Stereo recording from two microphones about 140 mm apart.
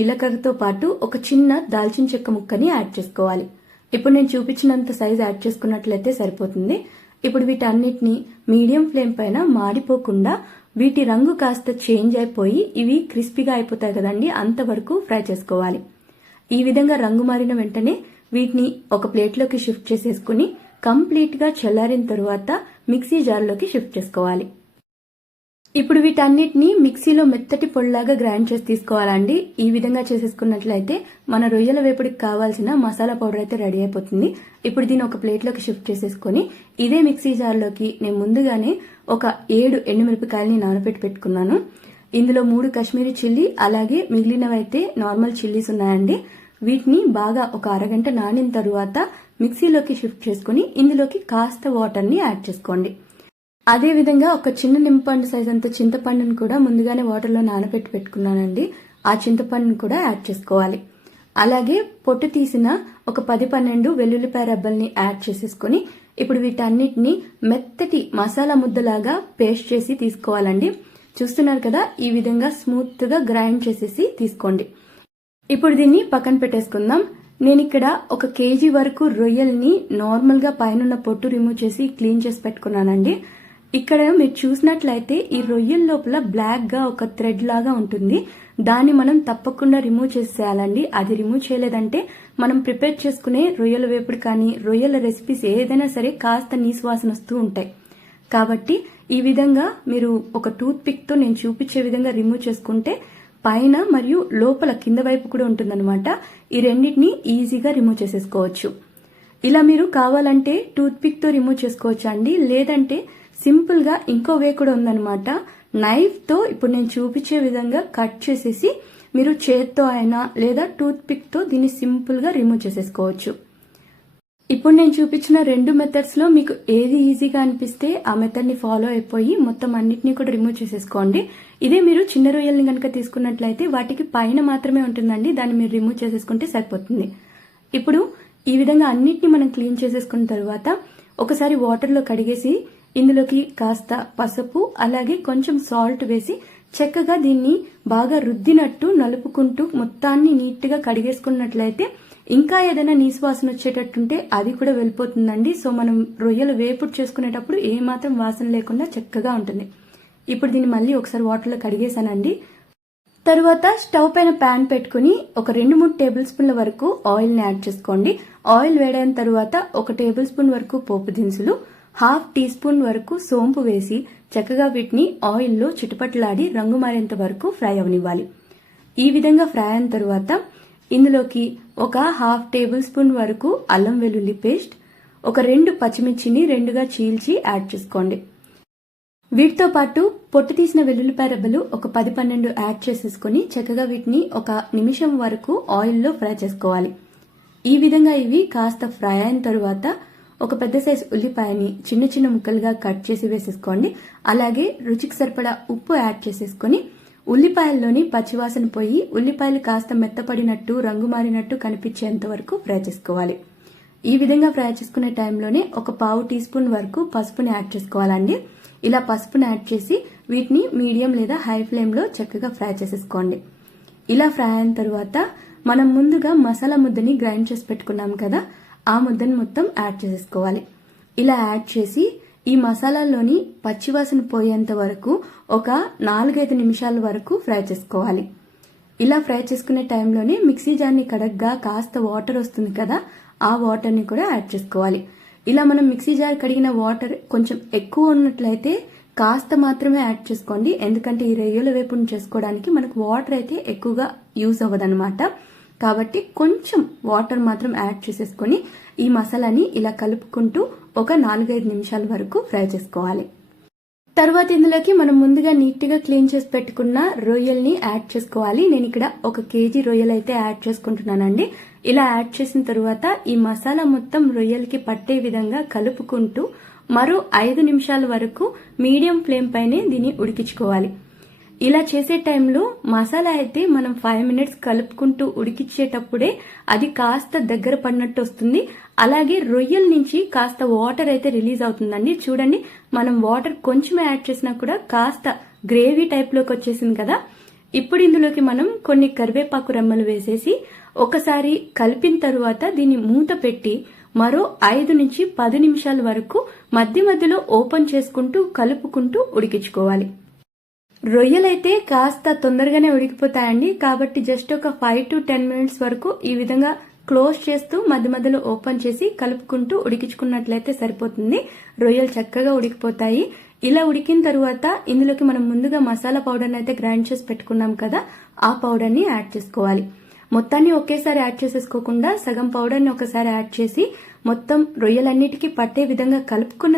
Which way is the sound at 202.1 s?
20° left (ahead or behind).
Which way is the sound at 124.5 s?
20° left (ahead or behind).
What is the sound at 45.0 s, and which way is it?
A woman's voice, 20° left (ahead or behind).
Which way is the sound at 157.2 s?
15° left (ahead or behind).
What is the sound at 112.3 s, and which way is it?
A woman's voice, 15° left (ahead or behind).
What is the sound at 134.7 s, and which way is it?
A woman's voice, 15° left (ahead or behind).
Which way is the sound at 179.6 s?
20° left (ahead or behind).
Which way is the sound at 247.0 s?
20° left (ahead or behind).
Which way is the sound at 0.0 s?
20° left (ahead or behind).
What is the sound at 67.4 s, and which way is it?
A woman's voice, 20° left (ahead or behind).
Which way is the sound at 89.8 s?
15° left (ahead or behind).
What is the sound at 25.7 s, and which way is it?
Speech, 15° left (ahead or behind).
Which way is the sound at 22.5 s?
15° left (ahead or behind).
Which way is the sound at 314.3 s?
15° left (ahead or behind).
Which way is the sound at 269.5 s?
20° left (ahead or behind).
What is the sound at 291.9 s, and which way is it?
A woman's voice, 15° left (ahead or behind).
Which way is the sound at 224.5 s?
25° left (ahead or behind).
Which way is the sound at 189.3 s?
20° left (ahead or behind).